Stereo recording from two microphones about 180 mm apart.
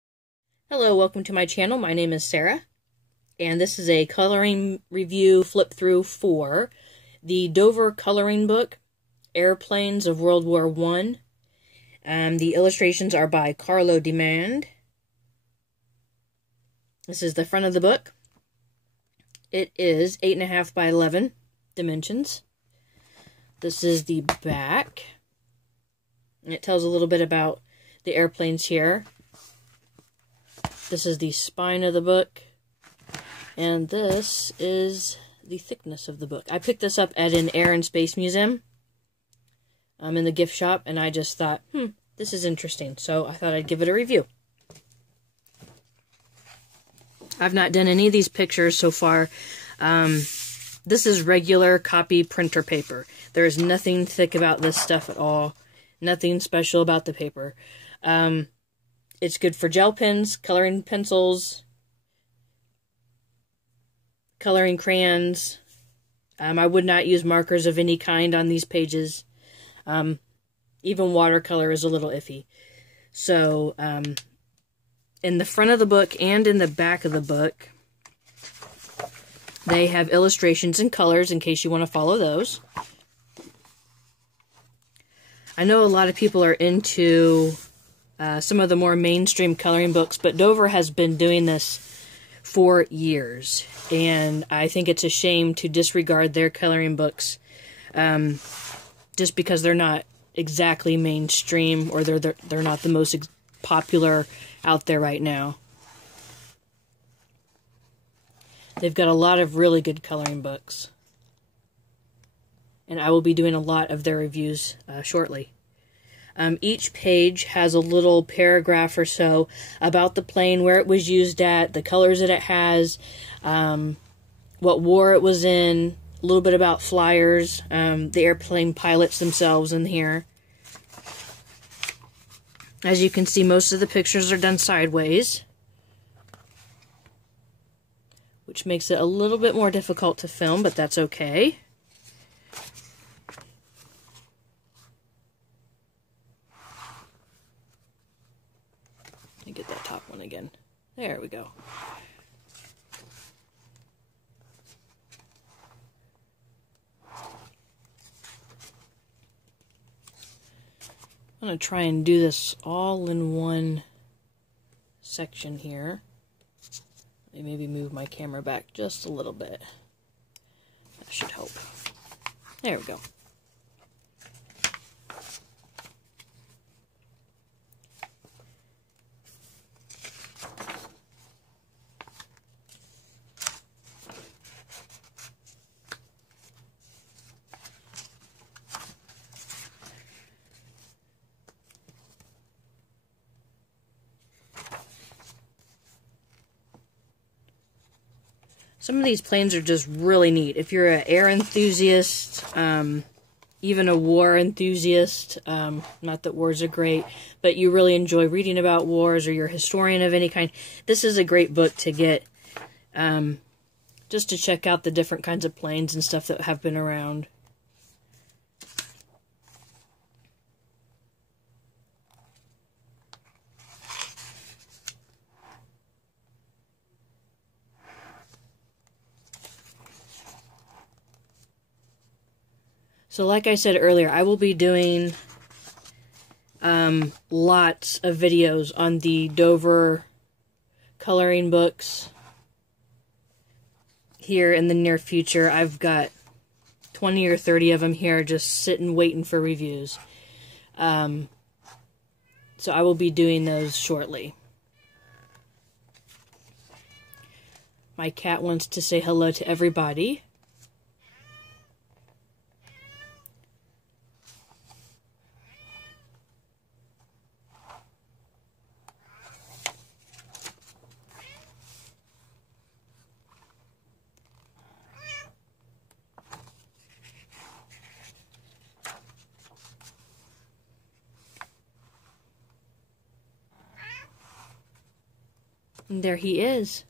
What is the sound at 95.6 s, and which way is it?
Speech, 40° left (ahead or behind).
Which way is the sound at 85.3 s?
55° left (ahead or behind).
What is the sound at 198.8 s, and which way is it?
Speech, 50° left (ahead or behind).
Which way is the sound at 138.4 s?
35° left (ahead or behind).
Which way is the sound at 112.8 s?
35° left (ahead or behind).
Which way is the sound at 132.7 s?
60° left (ahead or behind).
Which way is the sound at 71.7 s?
35° left (ahead or behind).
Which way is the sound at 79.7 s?
55° left (ahead or behind).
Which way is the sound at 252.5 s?
35° left (ahead or behind).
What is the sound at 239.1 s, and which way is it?
Speech, 40° left (ahead or behind).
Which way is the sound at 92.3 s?
50° left (ahead or behind).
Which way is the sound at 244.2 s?
45° left (ahead or behind).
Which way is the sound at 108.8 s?
35° left (ahead or behind).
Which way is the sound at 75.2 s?
50° left (ahead or behind).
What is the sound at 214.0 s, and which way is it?
Speech, 40° left (ahead or behind).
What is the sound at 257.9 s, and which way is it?
Speech, 40° left (ahead or behind).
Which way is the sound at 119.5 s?
45° left (ahead or behind).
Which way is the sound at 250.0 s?
35° left (ahead or behind).